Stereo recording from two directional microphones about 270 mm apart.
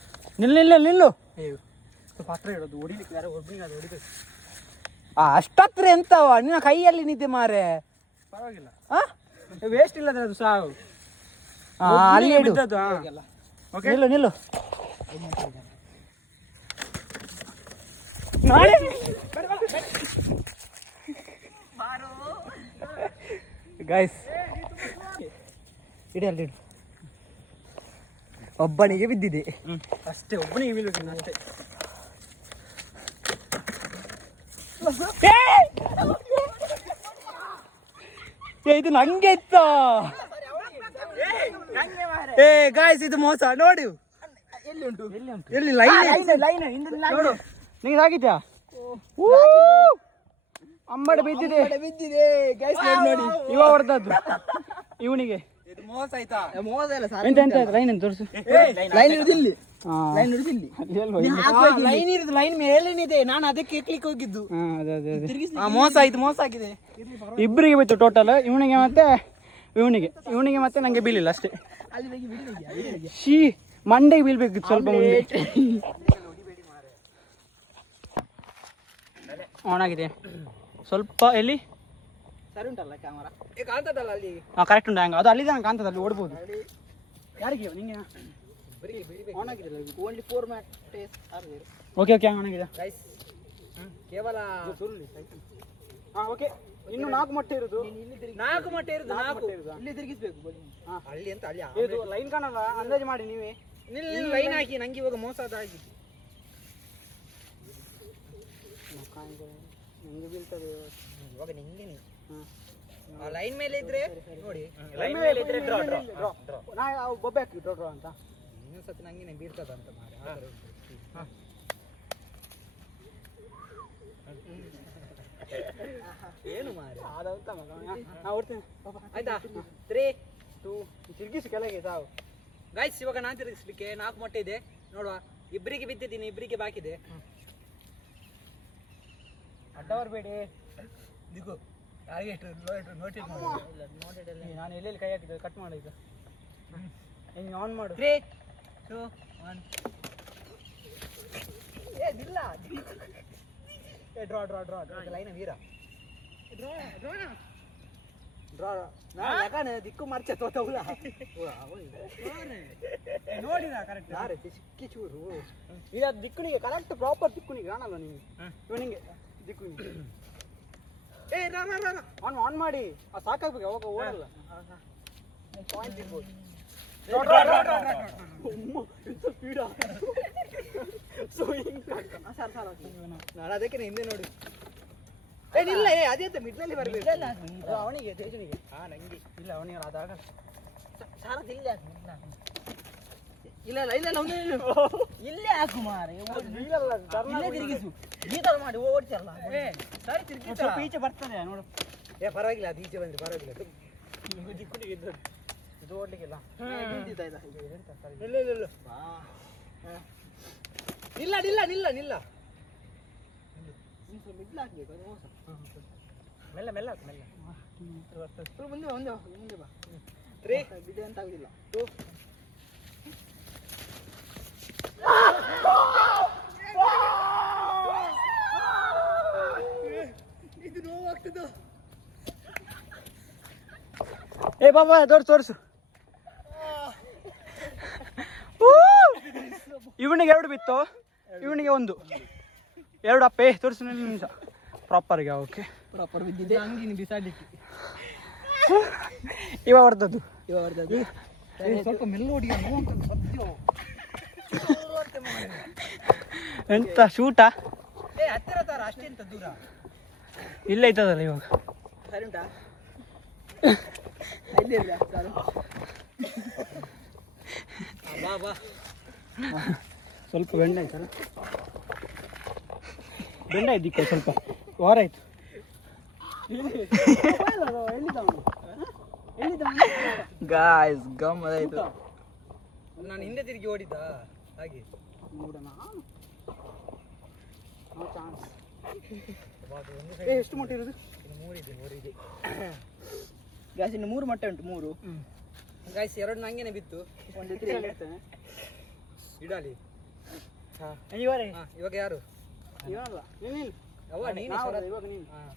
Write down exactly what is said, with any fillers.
ನಿಲ್ಲು ನಿಲ್ಲು ನಿಲ್ಲು ಪಾತ್ರ ಇಡೋದು ಹೊಡಿಲಿಕ್ಕೆ ಯಾರೋ ಒಬ್ಬನಿಗೆ ಅದು ಹೊಡಿಬೇಕು. ಅಷ್ಟತ್ರ ಎಂತವ ನಿನ್ನ ಕೈಯಲ್ಲಿ ನಿದ್ದೆ ಮಾರೆ ಪರವಾಗಿಲ್ಲ ವೇಸ್ಟ್ ಇಲ್ಲದ್ರೆ ಅದು ಸಾವು. ಅಲ್ಲಿ ನಿಲ್ಲು ನಿಲ್ಲು ಗೈಸ್ ಇಡಿ ಅಲ್ಲಿ ಇಡು. ಒಬ್ಬನಿಗೆ ಬಿದ್ದಿದೆ ಅಷ್ಟೇ, ಒಬ್ಬನಿಗೆ ಬೀಳ್ಬೇಕು ಅಷ್ಟೇ. ಇದು ನಂಗೆ ಇತ್ತ. ಏ ಗಾಯ್ಸ್ ಇದು ಮೋಸ ನೋಡಿ. ಎಲ್ಲಿ ಉಂಟು ಎಲ್ಲಿ ಲೈನ್ ಲೈನ್ ನೋಡು ನಿಂಗೆ ಆಗಿದ್ಯಾ? ಅಂಬಡೆ ಬಿದ್ದಿದೆ ಬಿದ್ದಿದೆ ಗೈಸ್ ನೋಡಿ. ಇವ ಹೊಡೆದದ್ದು ಇವನಿಗೆ. ಇದು ಮೋಸ ಆಯ್ತಾ? ಮೋಸ ಇಲ್ಲ ಸರ್. ಎಂತ ಎಂತ ಲೈನ್ ಅಂತ ತೋರಿಸು. ಲೈನ್ ಇರುದು ಇಲ್ಲಿ, ಲೈನ್ ಇರುದು ಇಲ್ಲಿ. ಲೈನ್ ಇರುದು ಲೈನ್ ಮೇಲೇನಿದೆ, ನಾನು ಅದಕ್ಕೆ ಕ್ಲಿಕ್ ಹೋಗಿದ್ದು. ಮೋಸ ಆಯ್ತು, ಮೋಸ ಆಗಿದೆ. ಇಬ್ಬರಿಗೆ ಬಿತ್ತು ಟೋಟಲ್, ಇವನಿಗೆ ಮತ್ತೆ ಇವನಿಗೆ ಇವನಿಗೆ ಮತ್ತೆ ನಂಗೆ ಬೀಳಿಲ್ಲ ಅಷ್ಟೇ. ಶೀ ಮಂಡೆಗೆ ಬೀಳ್ಬೇಕಿತ್ತು ಸ್ವಲ್ಪ ಮುಂದೆ. ಆನ್ ಆಗಿದೆ ಸ್ವಲ್ಪ. ಎಲ್ಲಿ ಸರಿ ಉಂಟಲ್ಲ ಕ್ಯಾಮರಾ? ಕಾಣ್ತದಲ್ಲ ಅಲ್ಲಿ? ಹಾಂ ಕರೆಕ್ಟ್ ಉಂಟು. ಹಂಗೆ ಅದು ಅಲ್ಲಿ ತನಕ ಕಾಣ್ತದೆ, ಅಲ್ಲಿ ಓಡ್ಬೋದು. ಯಾರಿಗೆ ನಿಂಗೆ ಆನ್ ಆಗಿದೆ? Only four mat okay okay on ಆಗಿದೆ ಕೇವಲ. ಹಾಂ ಓಕೆ. ಇನ್ನು ನಾಲ್ಕು ಮೊಟ್ಟೆ ಇರುದು, ನಾಲ್ಕು ಮೊಟ್ಟೆ ಇರುದು, ನಾಲ್ಕು ಇಲ್ಲಿ ತಿರುಗಿಸ್ಬೇಕು. ಅಲ್ಲಿ ಅಂತ ಅಲ್ಲಿ ಇದು ಲೈನ್ ಕಾಣಲ್ಲ, ಅಂದಾಜು ಮಾಡಿ ನೀವೇ. ಲೈನ್ ಹಾಕಿ ನಂಗೆ ಇವಾಗ ಮೋಸ ಆಗಿ ನಂಗೆ ಬೀಳ್ತದೆ ಇವಾಗ. ನಿಂಗೆ ಲೈನ್ ಮೇಲೆ ಇದ್ರೆ ನೋಡಿ, ಲೈನ್ ಮೇಲೆ ಇದ್ರೆ ಡ್ರಾ ಡ್ರಾ ನಾ ಬೊಬ್ಬೆ ಹಾಕಿ ಡ್ರಾ ಡ್ರಾ ಅಂತ. ಇನ್ನೊಂದ್ಸತಿ ನಂಗೆ ಬೀಳ್ತದ ಅಂತ ಮಾರೆ. ಏನು ಮಾರೆ ಆದಂತ ಮಗ. ನಾ ಓಡ್ತೀನಿ ಆಯ್ತಾ? ತ್ರೀ ಟೂ ತಿರುಗಿಸಿ ಕೆಳಗೆ ಸಾವು. ಗೈಸ್ ಇವಾಗ ನಾನು ತಿರುಗಿಸ್ಲಿಕ್ಕೆ ನಾಲ್ಕು ಮೊಟ್ಟೆ ಇದೆ ನೋಡುವ. ಇಬ್ಬರಿಗೆ ಬಿದ್ದಿದ್ದೀನಿ, ಇಬ್ಬರಿಗೆ ಬಾಕಿದೆ. ಅಡ್ಡ ಬರಬೇಡಿ. ದಿಗು ಟಾರ್ಗೆಟ್ ನೋಟಿಸ್ ಮಾಡಿ. ನಾನು ಎಲ್ಲೆಲ್ಲಿ ಕೈ ಹಾಕಿದ್ದೆ ಕಟ್ ಮಾಡು ಈಗ. ಹಿಂಗೆ ಆನ್ ಮಾಡು. Three two one. ಏನಿಲ್ಲ ಡ್ರಾ ಡ್ರಾ ಡ್ರಾ ಲೈನ್ ವೀರ ಡ್ರಾ ಡ್ರಾ ನಾ ಯಾಕನೆ ದಿಕ್ಕು ಮರ್ಚೆ ತೋತವುಲ ನೋಡಿನಾ ಕರೆಕ್ಟ್ ಯಾರೆ ಸಿಕ್ಕಿ ಚೂರು ಇದ ದಿಕ್ಕುನಿಗೆ ಕರೆಕ್ಟ್ ಪ್ರಾಪರ್ ದಿಕ್ಕುನಿಗೆ ಕಾಣಲ್ಲ ನಿಮಗೆ ಇವನಿಗೆ ದಿಕ್ಕುನಿಗೆ ಏ ರಾ ರಾ ರಾ ಆನ್ ಆನ್ ಮಾಡಿ ಆ ಸಾಕಾಗಬೇಕು ಅವಾಗ ಓಡಲ್ಲ ಪಾಯಿಂಟ್ ಇರ್ಬೋದು ಇಂತ ಸ್ಪೀಡ್ ಸೊ ಹಿಂಗ ಸರ್ ಸರ್ ನಾನು ಅದಕ್ಕೆ ಹಿಂದೆ ನೋಡಿ ಏ ಇಲ್ಲ ಏ ಅದೇ ಅಂತ ಮಿಡ್ಲಲ್ಲಿ ಬರಬೇಕು ಇಲ್ಲ ಅವನಿಗೆ ತೇಜನಿಗೆ ಹಾ ನಂಗೆ ಇಲ್ಲ ಅವನಿಗೆ ಅದಾಗ ಸಾರದು ಇಲ್ಲೇ ಹಾಕು ಇಲ್ಲ ಇಲ್ಲ ಇಲ್ಲ ಅವನೇ ಇಲ್ಲೇ ಹಾಕು ಮಾರೆ ಇಲ್ಲ ಇಲ್ಲೇ ತಿರುಗಿಸು ಈ ತರ ಮಾಡಿ ಓಡ್ತಿರಲ್ಲ ಏ ಸರಿ ತಿರುಗಿಸು ಸ್ವಲ್ಪ ಈಚೆ ಬರ್ತಾನೆ ನೋಡು ಏ ಪರವಾಗಿಲ್ಲ ಅದು ಈಚೆ ಬಂದ್ರೆ ಪರವಾಗಿಲ್ಲ ದಿಕ್ಕುನಿಗೆ ಇದ್ದು ಇದು ಓಡ್ಲಿಕ್ಕಿಲ್ಲ ನಿಂತಿದ್ದ ಇಲ್ಲ ಇಲ್ಲ ಇಲ್ಲ ಇಲ್ಲ ನಿಲ್ಲ ನಿಲ್ಲ ನಿಲ್ಲ ನಿಲ್ಲ ಮಿಡ್ಲ್ ಹಾಕ್ಬೇಕು ಅದು ಮೋಸ ಮೆಲ್ಲ ಮೆಲ್ಲ ಹಾಕು ಮೆಲ್ಲ ಮುಂದೆ ಮುಂದೆ ಮುಂದೆ ಬಾ ತ್ರೀ ಬಿಡಿ ಅಂತ ಆಗುದಿಲ್ಲ ಟೂ ಇದು ನೋವಾಗ್ತದ ಏ ಬಾಬಾ ತೋರ್ಸು ತೋರ್ಸು ಇವನಿಗೆ ಎರಡು ಬಿತ್ತು ಇವನಿಗೆ ಒಂದು ಎರಡು ಅಪ್ಪೆ ತೋರಿಸು ನಿಮಿಷ ಪ್ರಾಪರ್ಗೆ ಓಕೆ ಪ್ರಾಪರ್ ಬಿದ್ದಿದೆ ಹಂಗಿನ ಬಿಸಾಡಿಕ್ಕೆ ಇವ ಹೊಡೆದದ್ದು ಇವ ಹೊಡೆದದ್ದು ಸ್ವಲ್ಪ ಮೆಲ್ಲೋಡಿ ಸತ್ಯ ಎಂತ ಶೂಟಾ ಏ ಹತ್ತಿರ ತರ ಅಷ್ಟೆಂತ ದೂರ ಇಲ್ಲ ಐತದಲ್ಲ ಇವಾಗ ಸರಿ ಉಂಟಾ ಬಾ ಬಾ ಸ್ವಲ್ಪ ಬೆಂಡ ಆಯ್ತಲ್ಲ ಬೆಂಡ ಇದ್ದಕ್ಕೆ ಸ್ವಲ್ಪ ವಾರ ಆಯ್ತು ಗಾಯ್ಸ್ ಗಮ್ಮತ್ ಆಯ್ತು ನಾನು ಹಿಂದೆ ತಿರುಗಿ ಓಡಿದ್ದ ಹಾಗೆ ನೋಡೋಣ ಎಷ್ಟು ಮೊಟ್ಟೆ ಇರೋದು ಮೂರಿದೆ ಮೂರಿದೆ ಗಾಯ್ಸ್ ಇನ್ನು ಮೂರು ಮೊಟ್ಟೆ ಉಂಟು ಮೂರು ಗಾಯ್ಸ್ ಎರಡು ನಂಗೇನೆ ಬಿತ್ತು ಒಂದು ಇಡ್ತೇನೆ ಇಡಲಿ ಇವಾಗ ಯಾರು ಇವಾಗ ನೀನು ಇವಾಗ ನೀನು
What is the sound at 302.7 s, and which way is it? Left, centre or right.
Speech, centre.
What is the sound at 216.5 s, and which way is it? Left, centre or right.
Speech, centre.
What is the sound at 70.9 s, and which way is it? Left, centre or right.
Speech, centre.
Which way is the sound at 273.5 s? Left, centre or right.
Centre.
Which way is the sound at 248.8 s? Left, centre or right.
Centre.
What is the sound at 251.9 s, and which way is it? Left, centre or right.
Speech, left.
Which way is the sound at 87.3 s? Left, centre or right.
Centre.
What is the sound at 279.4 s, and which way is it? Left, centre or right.
Speech, centre.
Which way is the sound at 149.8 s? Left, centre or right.
Centre.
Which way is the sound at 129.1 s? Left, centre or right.
Centre.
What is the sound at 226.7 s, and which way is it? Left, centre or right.
Screaming, centre.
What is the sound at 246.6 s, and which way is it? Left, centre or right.
Speech, centre.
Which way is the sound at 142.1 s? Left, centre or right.
Centre.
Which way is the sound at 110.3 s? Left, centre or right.
Centre.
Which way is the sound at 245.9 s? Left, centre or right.
Right.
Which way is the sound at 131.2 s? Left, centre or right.
Centre.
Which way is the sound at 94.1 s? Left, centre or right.
Centre.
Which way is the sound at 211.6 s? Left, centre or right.
Centre.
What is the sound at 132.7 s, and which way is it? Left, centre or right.
Speech, centre.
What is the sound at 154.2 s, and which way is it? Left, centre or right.
Speech, centre.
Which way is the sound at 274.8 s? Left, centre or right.
Left.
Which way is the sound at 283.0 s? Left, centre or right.
Centre.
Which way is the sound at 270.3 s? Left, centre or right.
Left.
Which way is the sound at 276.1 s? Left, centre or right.
Centre.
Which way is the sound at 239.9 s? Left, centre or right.
Centre.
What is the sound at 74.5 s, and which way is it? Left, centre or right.
Speech, right.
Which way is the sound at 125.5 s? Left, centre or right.
Centre.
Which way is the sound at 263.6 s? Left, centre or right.
Centre.